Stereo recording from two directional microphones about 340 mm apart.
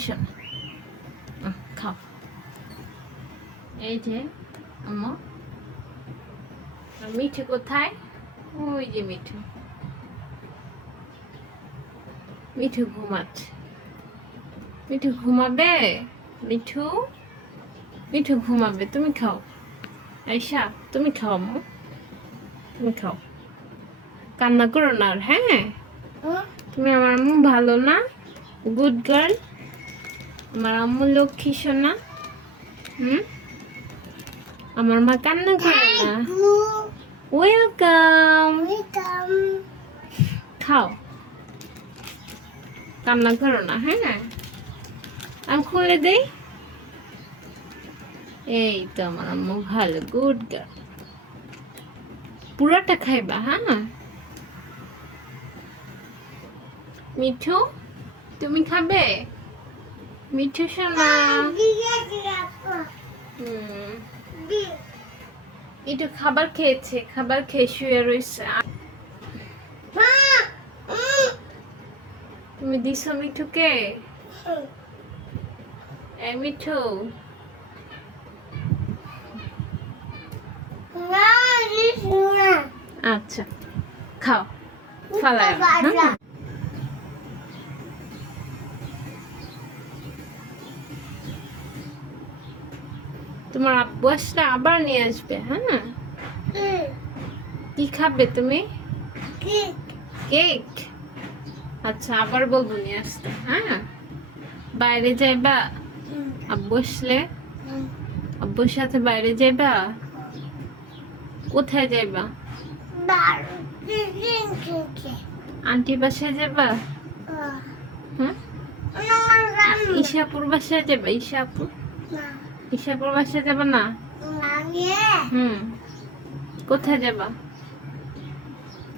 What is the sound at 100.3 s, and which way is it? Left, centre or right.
A woman's voice, centre.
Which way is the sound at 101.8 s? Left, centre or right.
Centre.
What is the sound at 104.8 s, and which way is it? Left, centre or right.
A woman's voice, centre.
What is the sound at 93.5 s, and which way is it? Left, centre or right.
A woman's voice, centre.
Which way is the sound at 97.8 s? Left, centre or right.
Centre.